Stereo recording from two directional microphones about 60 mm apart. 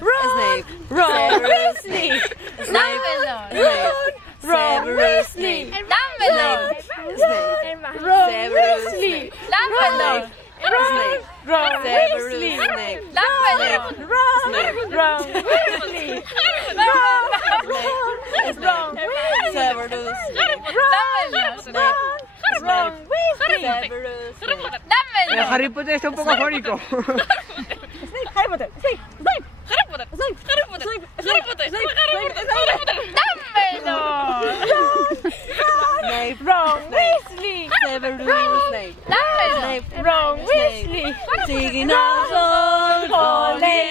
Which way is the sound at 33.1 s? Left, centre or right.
Centre.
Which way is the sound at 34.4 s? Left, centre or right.
Left.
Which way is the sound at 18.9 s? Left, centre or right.
Left.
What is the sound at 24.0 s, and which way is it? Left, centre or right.
Speech, left.